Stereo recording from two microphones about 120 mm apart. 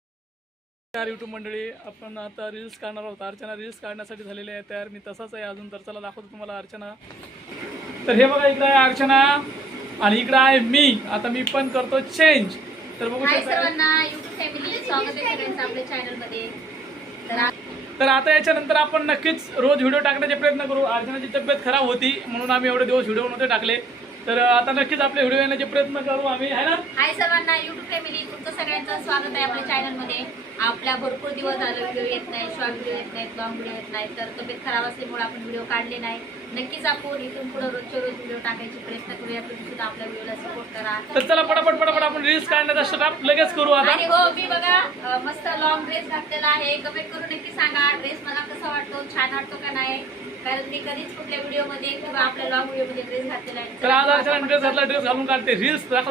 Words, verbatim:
YouTube मंडळी, आपण आता रील्स काढणार आहोत. अर्चना रील्स काढण्यासाठी झालेली आहे तयार. मी तसाच आहे अजून, तर चला दाखवतो तुम्हाला अर्चना. तर हे बघा, इकडे आहे अर्चना आणि इकडे आहे मी. आता मी पण करतो चेंज. तर बघू शकता तर आता याच्यानंतर आपण नक्कीच रोज व्हिडिओ टाकण्याचे प्रयत्न करू. अर्चनाची तब्येत खराब होती म्हणून आम्ही एवढे दिवस व्हिडिओ नव्हते टाकले. तर आता नक्कीच आपले व्हिडिओ येण्याचे प्रयत्न करू आम्ही, है ना. हाय सर्वांना, युट्यूब फॅमिली, तुमचं सगळ्यांचं स्वागत आहे आपल्या चॅनलमध्ये. आपल्या भरपूर दिवस झाले व्हिडिओ येत नाही, शॉर्ट व्हिडिओ येत नाहीत, लॉंग व्हिडिओ येत नाही. तर तब्येत खराब असल्यामुळे आपण व्हिडिओ काढले नाही. नक्कीच आपण इथून पुढे रोजच्या रोज व्हिडिओ टाकायचे प्रयत्न करूया. तुम्ही सुद्धा आपल्या व्हिडिओला सपोर्ट करा. तर चला पटापट पटापट आपण रील्स काढण्याचा स्टार्ट लगेच करू आता. आणि हो, मी बघा मस्त लॉंग ड्रेस घातलेला आहे. कमेंट करून नक्की सांगा ड्रेस मला कसा वाटतो, छान वाटतो का नाही. कारण मी कधीच कुठल्या व्हिडिओ मध्ये किंवा आपल्या लॉंग व्हिडिओ मध्ये ड्रेस घातलेला आहे. तर आज अर्चना ड्रेस घातला, ड्रेस घालून काढते रील्स.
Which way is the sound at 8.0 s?
5° left (ahead or behind).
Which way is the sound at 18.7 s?
Centre (ahead or behind).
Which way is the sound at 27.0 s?
25° left (ahead or behind).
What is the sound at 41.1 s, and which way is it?
A man's voice, 5° right (ahead or behind).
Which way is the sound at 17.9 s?
Centre (ahead or behind).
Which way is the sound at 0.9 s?
Centre (ahead or behind).